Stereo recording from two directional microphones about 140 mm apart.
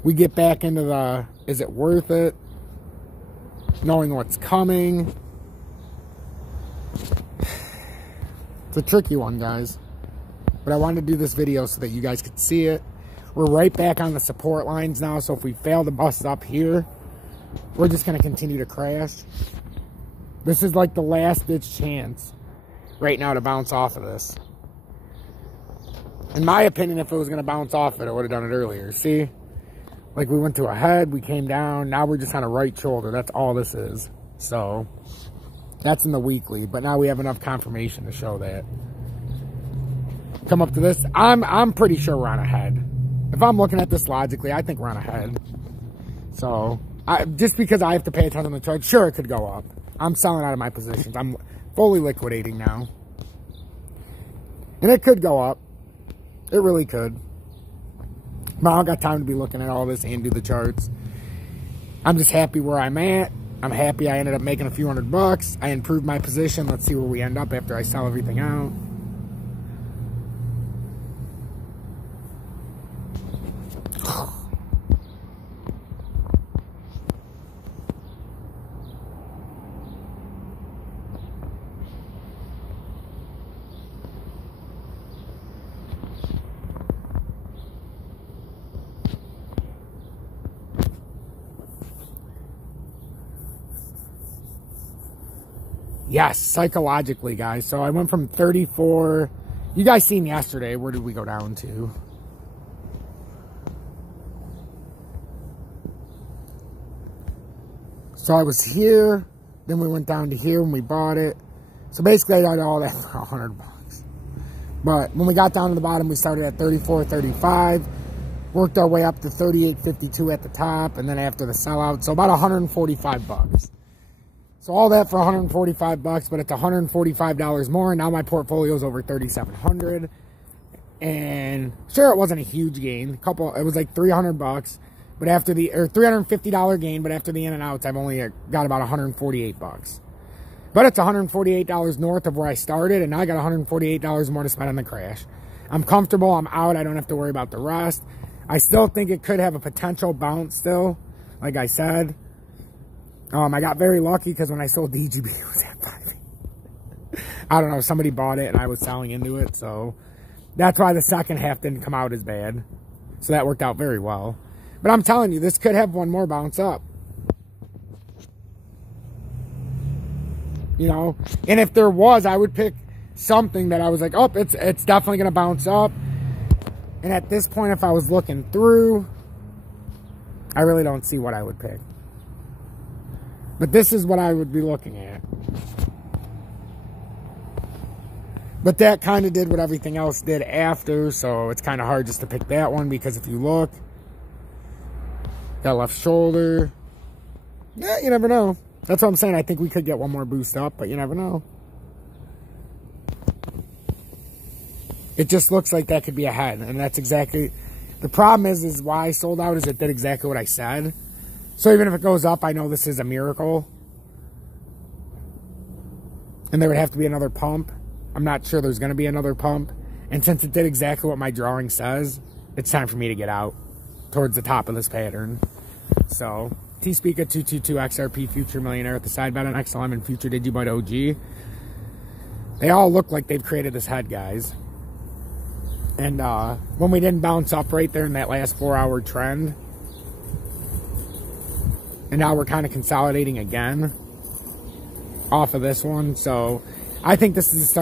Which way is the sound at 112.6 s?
20° right (ahead or behind).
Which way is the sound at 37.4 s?
5° right (ahead or behind).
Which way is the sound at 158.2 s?
15° left (ahead or behind).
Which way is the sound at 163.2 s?
Centre (ahead or behind).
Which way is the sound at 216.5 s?
Centre (ahead or behind).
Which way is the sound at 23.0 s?
10° right (ahead or behind).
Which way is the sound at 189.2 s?
Centre (ahead or behind).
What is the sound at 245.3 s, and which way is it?
Speech, centre (ahead or behind).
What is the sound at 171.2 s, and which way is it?
Speech, centre (ahead or behind).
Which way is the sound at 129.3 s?
20° left (ahead or behind).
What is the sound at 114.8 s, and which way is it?
A man's voice, 20° right (ahead or behind).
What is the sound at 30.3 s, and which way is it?
Speech, 20° right (ahead or behind).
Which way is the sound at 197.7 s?
15° right (ahead or behind).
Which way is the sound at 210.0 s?
Centre (ahead or behind).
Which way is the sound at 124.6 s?
25° right (ahead or behind).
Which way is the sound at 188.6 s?
15° right (ahead or behind).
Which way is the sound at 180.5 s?
20° left (ahead or behind).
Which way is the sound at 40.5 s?
10° right (ahead or behind).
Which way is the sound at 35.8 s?
30° right (ahead or behind).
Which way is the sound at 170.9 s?
20° right (ahead or behind).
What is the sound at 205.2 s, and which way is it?
A man's voice, 10° right (ahead or behind).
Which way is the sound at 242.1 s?
Centre (ahead or behind).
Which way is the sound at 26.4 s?
10° right (ahead or behind).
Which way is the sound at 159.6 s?
10° left (ahead or behind).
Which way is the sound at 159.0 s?
40° left (ahead or behind).